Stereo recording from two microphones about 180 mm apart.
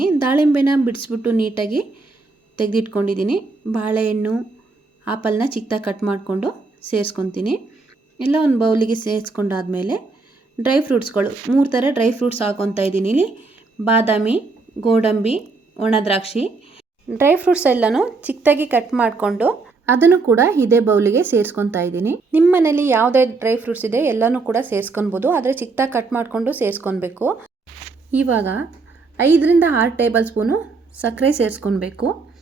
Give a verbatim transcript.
ದಾಳಿಂಬೆನ ಬಿಡಿಸ್ಬಿಟ್ಟು ನೀಟಾಗಿ ತೆಗೆದಿಟ್ಕೊಂಡಿದ್ದೀನಿ. ಬಾಳೆಹಣ್ಣು ಆಪಲ್ನ ಚಿಕ್ಕದಾಗಿ ಕಟ್ ಮಾಡಿಕೊಂಡು ಸೇರಿಸ್ಕೊತೀನಿ. ಎಲ್ಲ ಒಂದು ಬೌಲಿಗೆ ಸೇರಿಸ್ಕೊಂಡಾದಮೇಲೆ ಡ್ರೈ ಫ್ರೂಟ್ಸ್ಗಳು ಮೂರು ಥರ ಡ್ರೈ ಫ್ರೂಟ್ಸ್ ಹಾಕೊತಾ ಇದ್ದೀನಿ. ಇಲ್ಲಿ ಬಾದಾಮಿ, ಗೋಡಂಬಿ, ಒಣ ದ್ರಾಕ್ಷಿ. ಡ್ರೈ ಫ್ರೂಟ್ಸ್ ಎಲ್ಲನೂ ಚಿಕ್ಕದಾಗಿ ಕಟ್ ಮಾಡಿಕೊಂಡು ಅದನ್ನು ಕೂಡ ಇದೇ ಬೌಲಿಗೆ ಸೇರಿಸ್ಕೊತಾ ಇದ್ದೀನಿ. ನಿಮ್ಮ ಮನೇಲಿ ಯಾವುದೇ ಡ್ರೈ ಫ್ರೂಟ್ಸ್ ಇದೆ ಎಲ್ಲನೂ ಕೂಡ ಸೇರಿಸ್ಕೊಬೋದು, ಆದರೆ ಚಿಕ್ಕದಾಗಿ ಕಟ್ ಮಾಡಿಕೊಂಡು ಸೇರಿಸ್ಕೊಬೇಕು. ಇವಾಗ ಐದರಿಂದ ಆರು ಟೇಬಲ್ ಸ್ಪೂನು ಸಕ್ಕರೆ ಸೇರಿಸ್ಕೊಬೇಕು.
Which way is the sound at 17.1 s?
10° right (ahead or behind).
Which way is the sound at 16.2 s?
35° left (ahead or behind).